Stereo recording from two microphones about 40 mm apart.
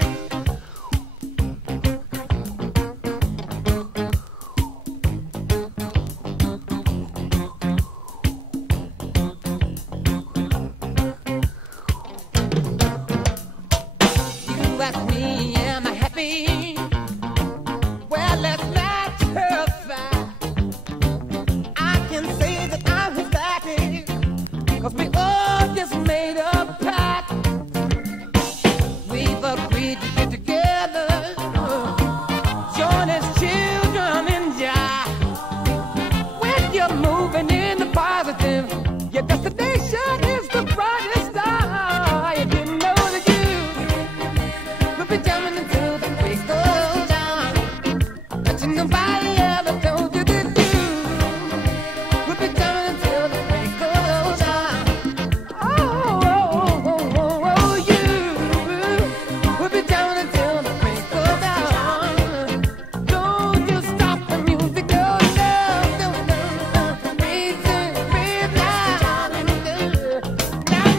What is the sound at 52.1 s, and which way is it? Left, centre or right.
Music, centre.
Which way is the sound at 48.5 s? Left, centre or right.
Centre.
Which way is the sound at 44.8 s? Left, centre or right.
Centre.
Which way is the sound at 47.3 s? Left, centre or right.
Right.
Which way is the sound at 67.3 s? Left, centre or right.
Centre.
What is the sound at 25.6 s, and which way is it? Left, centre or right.
Music, centre.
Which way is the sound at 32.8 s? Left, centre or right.
Centre.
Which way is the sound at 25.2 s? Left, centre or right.
Centre.